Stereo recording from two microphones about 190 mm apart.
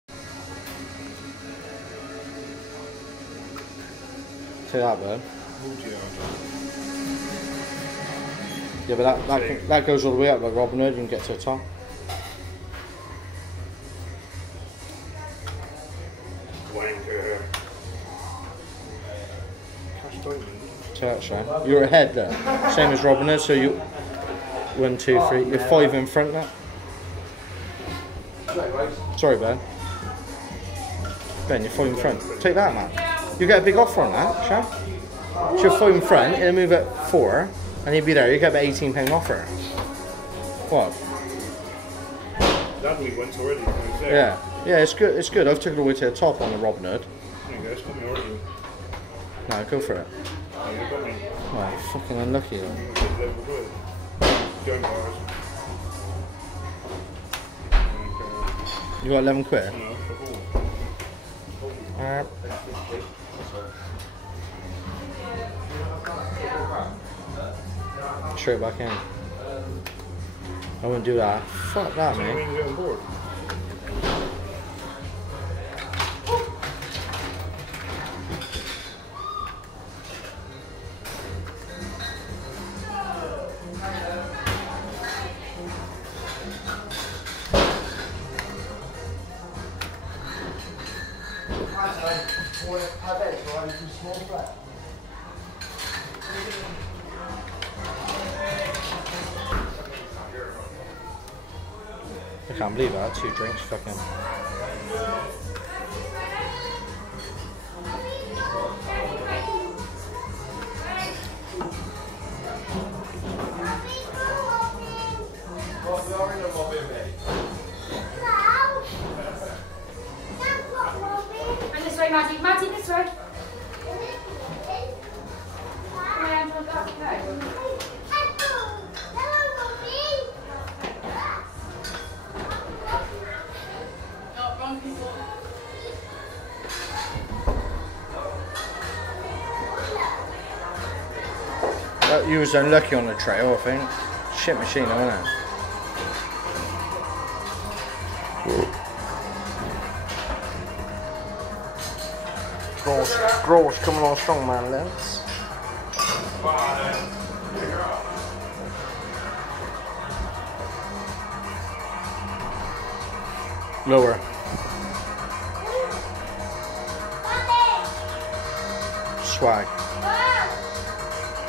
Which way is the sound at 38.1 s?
50° right (ahead or behind).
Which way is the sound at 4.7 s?
20° right (ahead or behind).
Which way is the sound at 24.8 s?
45° right (ahead or behind).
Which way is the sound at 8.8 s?
10° right (ahead or behind).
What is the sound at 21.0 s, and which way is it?
Music, 30° right (ahead or behind).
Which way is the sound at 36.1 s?
45° right (ahead or behind).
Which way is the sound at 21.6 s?
30° right (ahead or behind).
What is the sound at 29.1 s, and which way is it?
Speech, 35° right (ahead or behind).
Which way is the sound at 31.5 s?
40° right (ahead or behind).